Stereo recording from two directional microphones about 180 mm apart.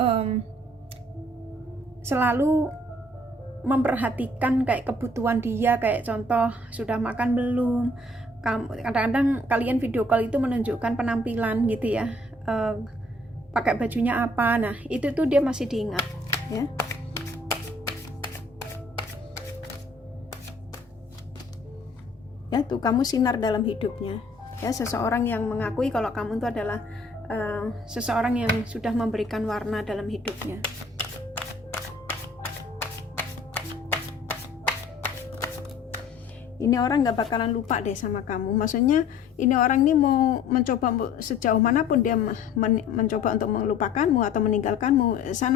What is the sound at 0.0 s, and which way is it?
Music, 35° right (ahead or behind).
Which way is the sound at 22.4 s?
25° left (ahead or behind).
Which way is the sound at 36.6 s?
20° left (ahead or behind).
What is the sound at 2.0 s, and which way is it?
A woman's voice, 10° right (ahead or behind).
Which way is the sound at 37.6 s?
40° left (ahead or behind).